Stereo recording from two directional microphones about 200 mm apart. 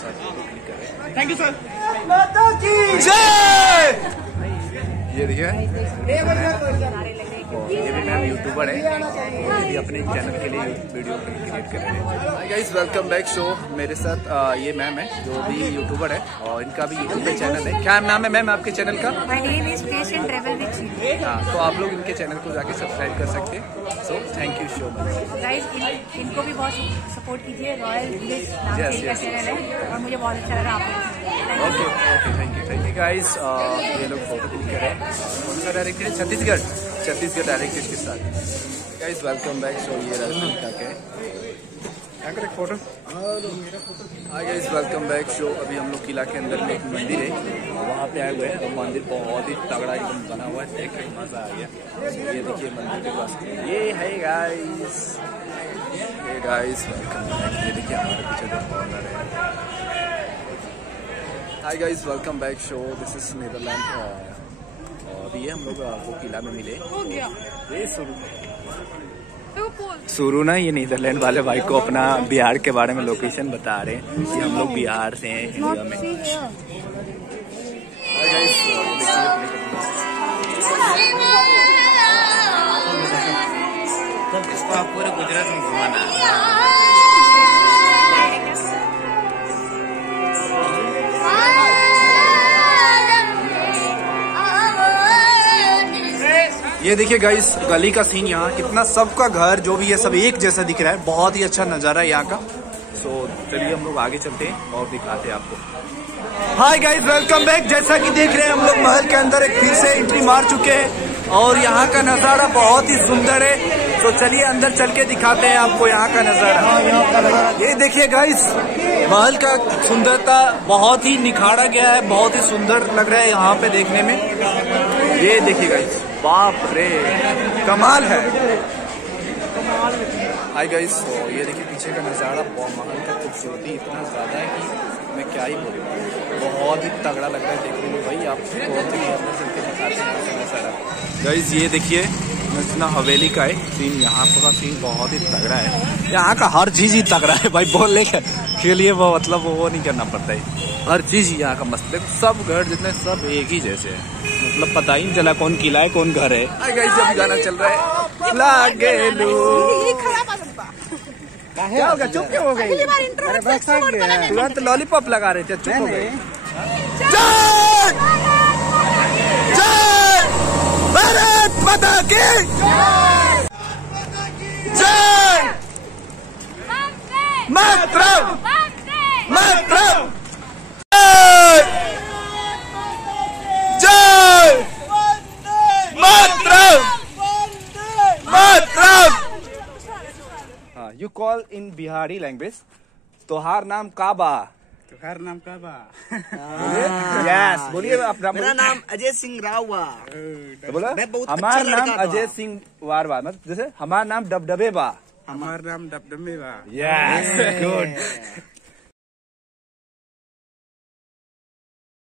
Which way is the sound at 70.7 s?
10° left (ahead or behind).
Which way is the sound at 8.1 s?
10° left (ahead or behind).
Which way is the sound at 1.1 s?
45° left (ahead or behind).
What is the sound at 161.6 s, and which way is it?
Speech, 50° right (ahead or behind).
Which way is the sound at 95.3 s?
35° left (ahead or behind).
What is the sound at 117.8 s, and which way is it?
A man's voice, 15° left (ahead or behind).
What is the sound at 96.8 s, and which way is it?
A man's voice, 5° left (ahead or behind).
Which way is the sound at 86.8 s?
10° left (ahead or behind).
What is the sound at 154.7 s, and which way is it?
A man's voice, 30° left (ahead or behind).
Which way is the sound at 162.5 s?
15° left (ahead or behind).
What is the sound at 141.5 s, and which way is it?
Speech, centre (ahead or behind).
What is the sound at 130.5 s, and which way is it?
A man's voice, centre (ahead or behind).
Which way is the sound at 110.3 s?
Centre (ahead or behind).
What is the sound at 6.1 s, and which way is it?
Speech, 45° right (ahead or behind).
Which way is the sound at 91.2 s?
10° left (ahead or behind).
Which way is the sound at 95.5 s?
55° left (ahead or behind).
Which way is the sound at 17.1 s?
20° right (ahead or behind).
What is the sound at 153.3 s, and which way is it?
A man's voice, 30° left (ahead or behind).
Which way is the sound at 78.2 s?
60° left (ahead or behind).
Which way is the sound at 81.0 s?
50° left (ahead or behind).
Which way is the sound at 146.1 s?
15° left (ahead or behind).